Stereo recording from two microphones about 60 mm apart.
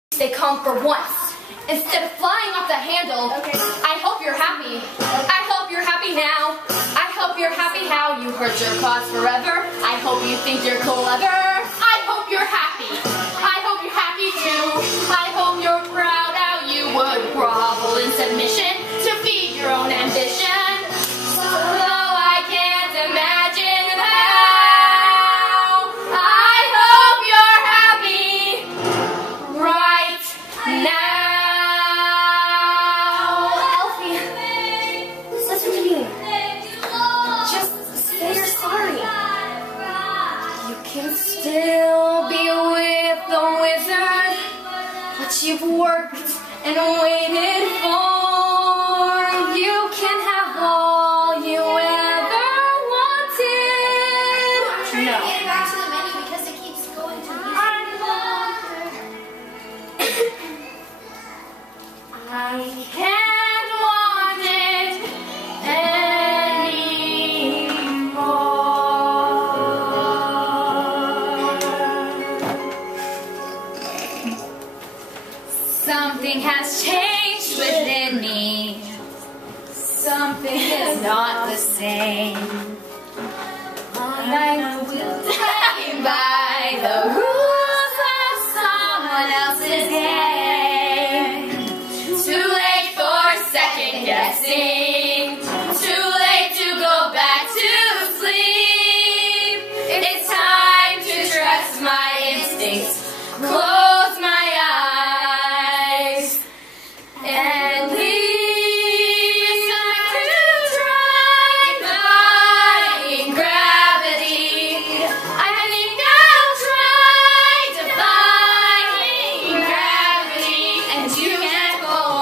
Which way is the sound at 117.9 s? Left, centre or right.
Centre.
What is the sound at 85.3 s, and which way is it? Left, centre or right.
Child singing, centre.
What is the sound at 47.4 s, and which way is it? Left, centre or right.
Female singing, centre.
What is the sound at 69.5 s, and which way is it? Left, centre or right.
Music, left.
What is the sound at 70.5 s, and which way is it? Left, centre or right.
Music, left.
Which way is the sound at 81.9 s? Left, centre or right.
Centre.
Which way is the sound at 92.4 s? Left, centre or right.
Centre.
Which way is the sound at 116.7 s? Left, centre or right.
Centre.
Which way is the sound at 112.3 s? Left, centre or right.
Centre.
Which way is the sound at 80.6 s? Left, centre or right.
Centre.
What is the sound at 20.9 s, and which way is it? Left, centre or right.
Music, left.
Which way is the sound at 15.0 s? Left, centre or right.
Centre.